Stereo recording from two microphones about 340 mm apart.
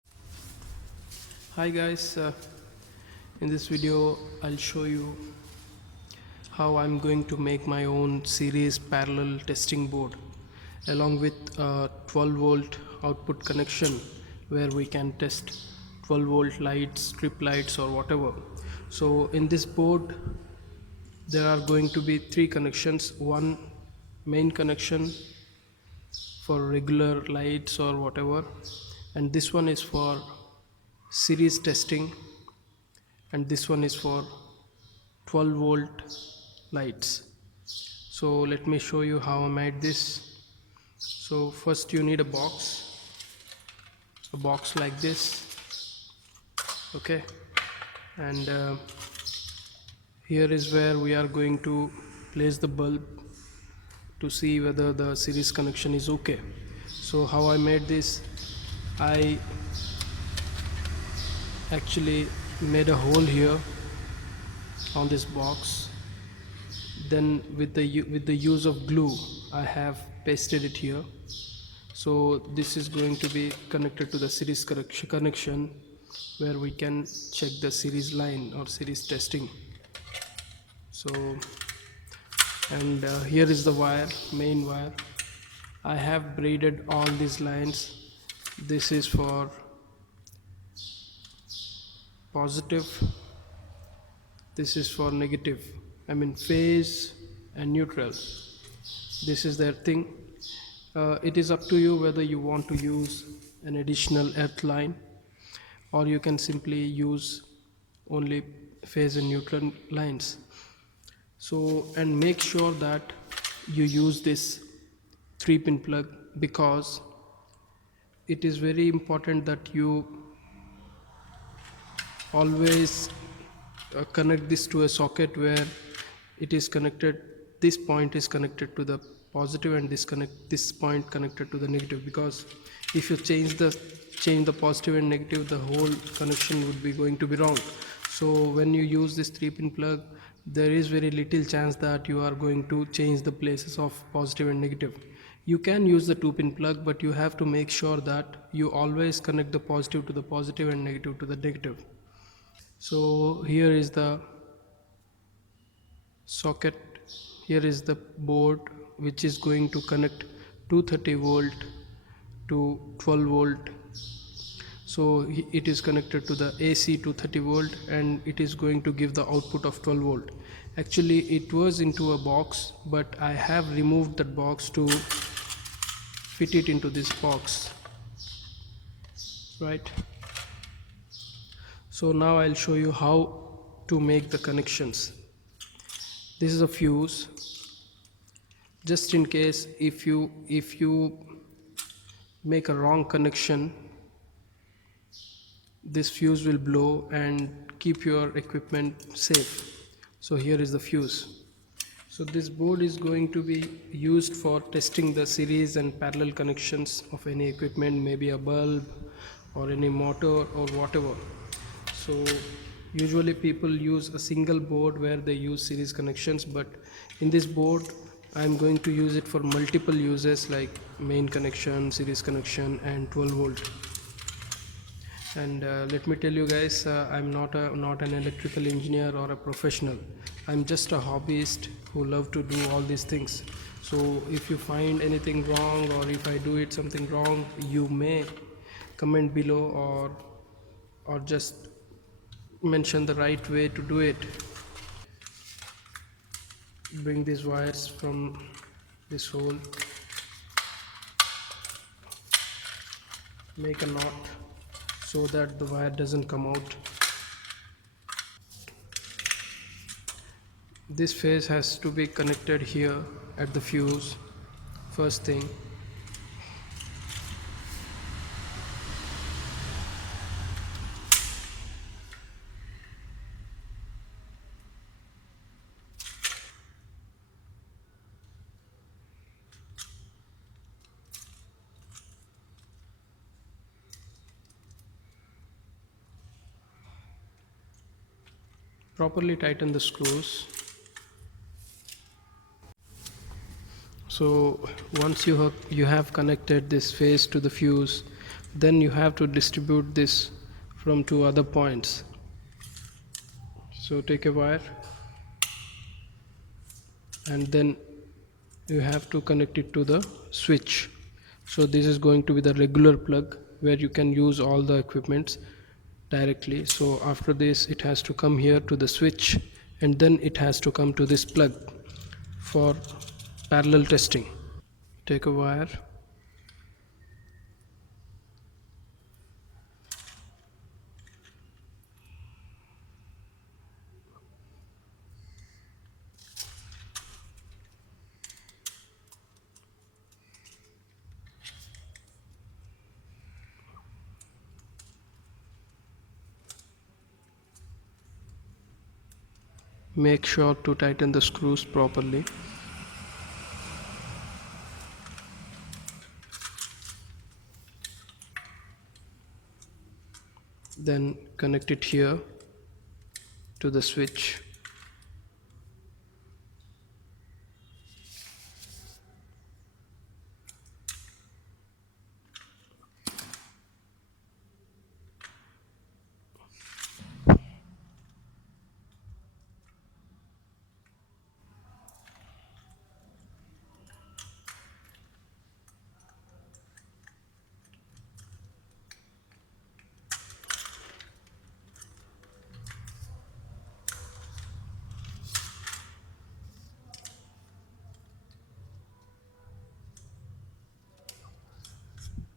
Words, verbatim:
Hi guys, uh, in this video I'll show you how I'm going to make my own series parallel testing board along with a twelve volt output connection where we can test twelve volt lights, strip lights or whatever. So in this board there are going to be three connections. One main connection for regular lights or whatever, and this one is for series testing, and this one is for twelve volt lights. So let me show you how I made this. So first you need a box a box like this, okay, and uh, here is where we are going to place the bulb to see whether the series connection is okay. So how I made this, I actually made a hole here on this box, then with the with the use of glue I have pasted it here. So this is going to be connected to the series connection where we can check the series line or series testing. So and uh, here is the wire, main wire. I have braided all these lines. This is for positive, this is for negative, I mean phase and neutral. This is their thing. Uh, it is up to you whether you want to use an additional earth line or you can simply use only phase and neutral lines. So, and make sure that you use this three pin plug, because it is very important that you always uh, connect this to a socket where it is connected, this point is connected to the positive and this connect this point connected to the negative, because if you change the change the positive and negative, the whole connection would be going to be wrong. So when you use this three pin plug, there is very little chance that you are going to change the places of positive and negative. You can use the two pin plug, but you have to make sure that you always connect the positive to the positive and negative to the negative. So here is the socket, here is the board which is going to connect two hundred thirty volt to twelve volt. So it is connected to the A C two hundred thirty volt and it is going to give the output of twelve volt. Actually it was into a box, but I have removed that box to fit it into this box, right? So now I'll show you how to make the connections. This is a fuse. Just in case if you if you make a wrong connection, this fuse will blow and keep your equipment safe. So here is the fuse. So this board is going to be used for testing the series and parallel connections of any equipment, maybe a bulb or any motor or whatever. So usually people use a single board where they use series connections, but In this board I'm going to use it for multiple uses like main connection, series connection and twelve volt. And uh, let me tell you guys, uh, I'm not a not an electrical engineer or a professional. I'm just a hobbyist who love to do all these things. So if you find anything wrong or if I do it something wrong, you may comment below or or just mention the right way to do it. Bring these wires from this hole, make a knot so that the wire doesn't come out. This phase has to be connected here at the fuse first thing. Properly tighten the screws. So once you have, you have connected this phase to the fuse, then you have to distribute this from two other points. So take a wire and then you have to connect it to the switch. So this is going to be the regular plug where you can use all the equipments directly. So after this it has to come here to the switch and then it has to come to this plug for parallel testing. Take a wire, make sure to tighten the screws properly. Then connect it here to the switch.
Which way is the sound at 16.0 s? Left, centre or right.
Left.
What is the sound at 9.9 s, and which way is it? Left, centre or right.
Speech, left.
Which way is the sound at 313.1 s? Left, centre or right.
Centre.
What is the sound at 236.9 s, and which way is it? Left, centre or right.
Speech, left.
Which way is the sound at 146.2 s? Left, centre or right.
Left.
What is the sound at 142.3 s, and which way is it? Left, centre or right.
Speech, left.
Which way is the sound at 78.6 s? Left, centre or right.
Left.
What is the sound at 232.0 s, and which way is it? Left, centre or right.
Speech, left.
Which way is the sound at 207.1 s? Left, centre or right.
Left.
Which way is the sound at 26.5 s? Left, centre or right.
Left.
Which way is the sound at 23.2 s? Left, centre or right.
Left.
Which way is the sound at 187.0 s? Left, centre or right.
Left.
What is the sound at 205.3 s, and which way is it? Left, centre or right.
Speech, left.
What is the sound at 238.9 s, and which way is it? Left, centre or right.
Speech, left.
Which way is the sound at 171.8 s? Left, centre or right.
Left.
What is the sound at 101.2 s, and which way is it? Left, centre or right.
Speech, left.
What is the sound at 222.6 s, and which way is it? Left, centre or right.
Speech, left.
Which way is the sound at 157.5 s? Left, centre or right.
Left.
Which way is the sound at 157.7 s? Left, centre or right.
Left.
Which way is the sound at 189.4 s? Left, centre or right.
Left.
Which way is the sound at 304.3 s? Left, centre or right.
Left.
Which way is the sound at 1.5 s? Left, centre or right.
Centre.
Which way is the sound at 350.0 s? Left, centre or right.
Left.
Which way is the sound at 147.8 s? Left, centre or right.
Left.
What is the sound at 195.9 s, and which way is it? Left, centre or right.
Speech, left.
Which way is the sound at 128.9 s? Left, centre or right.
Left.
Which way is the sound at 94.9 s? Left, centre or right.
Left.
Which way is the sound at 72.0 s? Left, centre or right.
Left.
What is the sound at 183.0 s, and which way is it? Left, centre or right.
Speech, left.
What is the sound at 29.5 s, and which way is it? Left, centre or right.
Speech, left.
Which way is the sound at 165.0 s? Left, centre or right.
Left.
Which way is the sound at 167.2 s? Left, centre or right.
Left.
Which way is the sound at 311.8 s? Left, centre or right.
Left.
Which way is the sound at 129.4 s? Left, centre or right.
Left.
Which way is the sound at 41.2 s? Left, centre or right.
Left.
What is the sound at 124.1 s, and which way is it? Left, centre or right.
Speech, left.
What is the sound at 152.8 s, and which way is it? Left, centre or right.
Speech, left.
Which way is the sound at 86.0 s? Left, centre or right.
Centre.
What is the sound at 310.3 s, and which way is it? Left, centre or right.
Speech, left.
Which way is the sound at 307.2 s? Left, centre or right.
Left.